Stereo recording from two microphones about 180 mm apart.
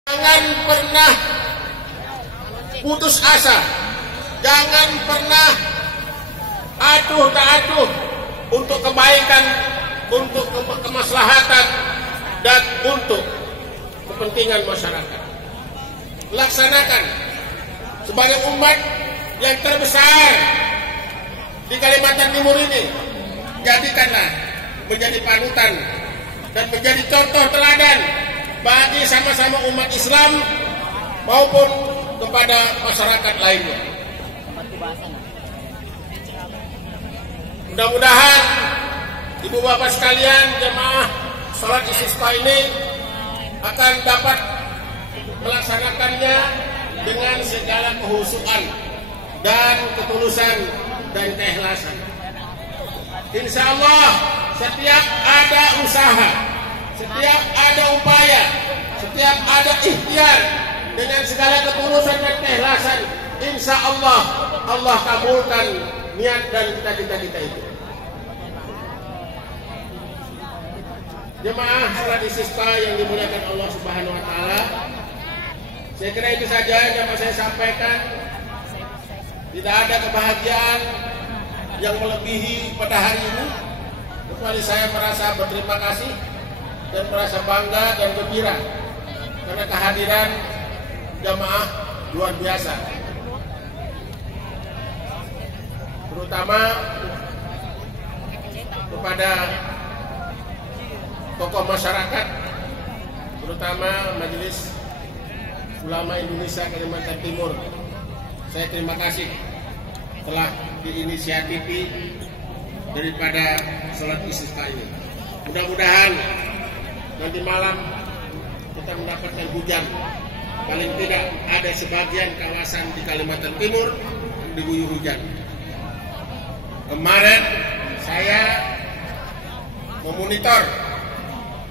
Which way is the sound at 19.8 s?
40° left (ahead or behind).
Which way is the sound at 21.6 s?
45° left (ahead or behind).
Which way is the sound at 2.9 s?
25° left (ahead or behind).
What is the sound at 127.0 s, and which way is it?
A man's voice, 65° left (ahead or behind).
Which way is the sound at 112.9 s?
65° left (ahead or behind).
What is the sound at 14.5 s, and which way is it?
A man's voice, 15° left (ahead or behind).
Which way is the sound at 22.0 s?
55° left (ahead or behind).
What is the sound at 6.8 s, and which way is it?
A man's voice, 20° left (ahead or behind).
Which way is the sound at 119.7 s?
40° left (ahead or behind).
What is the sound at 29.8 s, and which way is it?
A man's voice, 40° left (ahead or behind).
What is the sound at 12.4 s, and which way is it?
A man's voice, 10° left (ahead or behind).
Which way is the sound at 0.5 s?
25° left (ahead or behind).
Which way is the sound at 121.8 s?
60° left (ahead or behind).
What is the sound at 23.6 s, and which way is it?
A man's voice, 60° left (ahead or behind).